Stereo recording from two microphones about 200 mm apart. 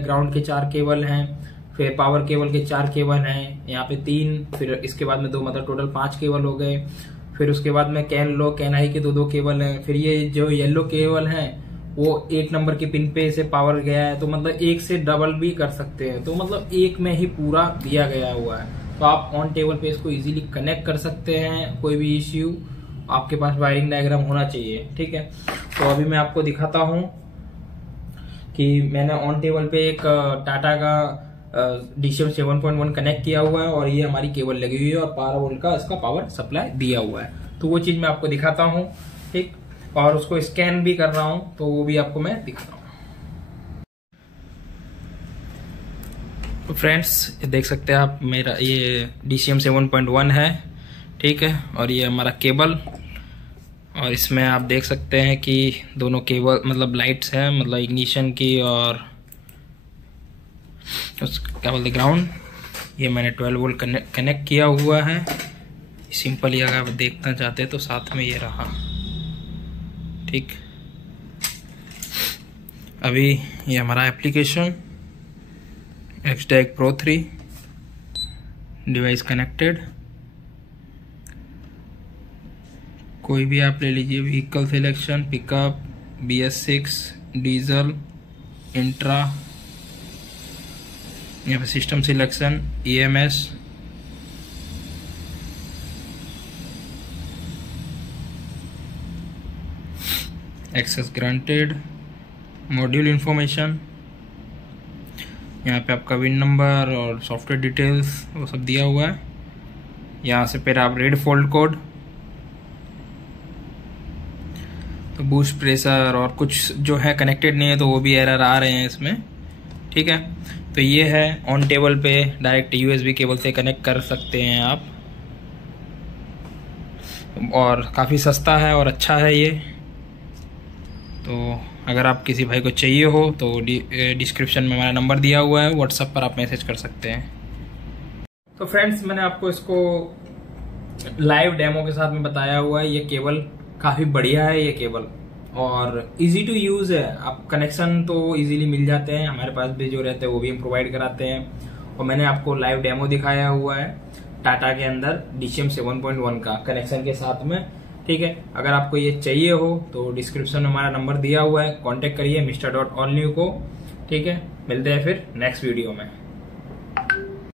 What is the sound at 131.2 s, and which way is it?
Speech, 5° right (ahead or behind).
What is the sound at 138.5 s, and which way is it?
Speech, 10° right (ahead or behind).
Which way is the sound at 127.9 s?
30° left (ahead or behind).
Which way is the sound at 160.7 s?
10° right (ahead or behind).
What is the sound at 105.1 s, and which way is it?
Speech, 10° right (ahead or behind).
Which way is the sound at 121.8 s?
30° left (ahead or behind).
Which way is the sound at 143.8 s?
10° right (ahead or behind).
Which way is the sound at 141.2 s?
5° right (ahead or behind).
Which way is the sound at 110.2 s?
10° right (ahead or behind).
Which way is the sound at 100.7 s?
10° right (ahead or behind).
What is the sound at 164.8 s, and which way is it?
Speech, 5° right (ahead or behind).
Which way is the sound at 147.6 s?
10° right (ahead or behind).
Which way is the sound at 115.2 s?
10° right (ahead or behind).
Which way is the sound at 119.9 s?
5° right (ahead or behind).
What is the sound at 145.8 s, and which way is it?
Speech, 10° right (ahead or behind).